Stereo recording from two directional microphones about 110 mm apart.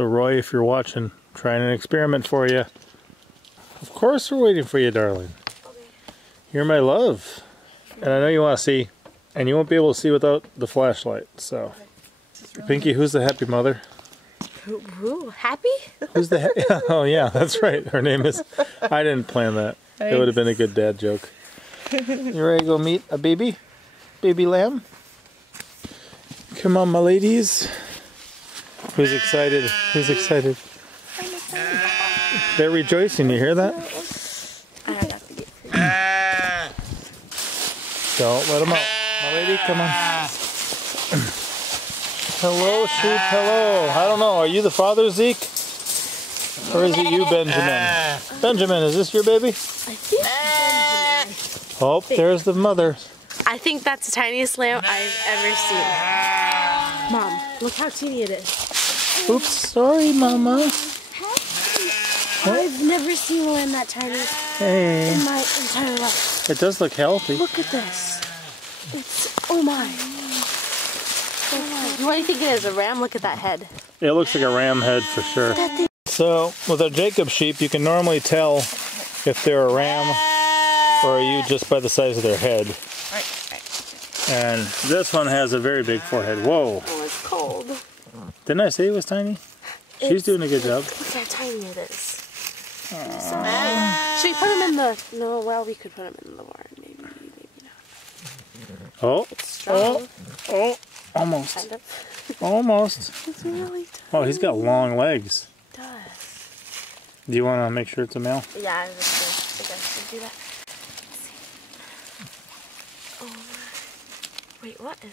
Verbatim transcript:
So Roy, if you're watching, trying an experiment for you. Of course we're waiting for you, darling. Okay. You're my love. And I know you want to see, and you won't be able to see without the flashlight, so. Okay. Pinky, who's the happy mother? Who? who happy? Who's the ha Oh yeah, that's right. Her name is, I didn't plan that. Thanks. It would have been a good dad joke. You ready to go meet a baby? Baby lamb? Come on, my ladies. Who's excited? Who's excited? I'm excited. They're rejoicing. You hear that? I have to get free. Don't let them out. My lady, come on. Hello, sheep. Hello. I don't know. Are you the father, Zeke? Or is it you, Benjamin? Benjamin, is this your baby? I think Benjamin. Oh, there's the mother. I think that's the tiniest lamb I've ever seen. Mom, look how teeny it is. Oops, sorry, Mama. I've never seen a lamb that tiny hey. in my entire life. It does look healthy. Look at this. It's, oh my. Oh my. What do you think it is, a ram? Look at that head. It looks like a ram head for sure. So, with a Jacob sheep, you can normally tell if they're a ram or a ewe just by the size of their head. And this one has a very big forehead. Whoa. Oh, it's cold. Didn't I say it was tiny? She's it's, doing a good job. Look how tiny it is. So should we put him in the... No, well, we could put him in the barn. Maybe, maybe not. Oh. It's strong. Oh. Oh. Almost. Kind of. Almost. It's really tiny. Oh, he's got long legs. He does. Do you want to make sure it's a male? Yeah, I was going to do that. Let's see. Oh my. Wait, what is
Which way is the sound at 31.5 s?
35° right (ahead or behind).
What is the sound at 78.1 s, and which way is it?
Speech, 15° left (ahead or behind).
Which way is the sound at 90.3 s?
35° left (ahead or behind).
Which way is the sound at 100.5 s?
30° left (ahead or behind).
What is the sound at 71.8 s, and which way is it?
Speech, 35° left (ahead or behind).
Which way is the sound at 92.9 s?
25° left (ahead or behind).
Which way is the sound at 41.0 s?
35° right (ahead or behind).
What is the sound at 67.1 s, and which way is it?
Speech, 25° left (ahead or behind).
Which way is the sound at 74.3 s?
20° left (ahead or behind).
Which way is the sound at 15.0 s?
5° left (ahead or behind).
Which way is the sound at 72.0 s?
20° left (ahead or behind).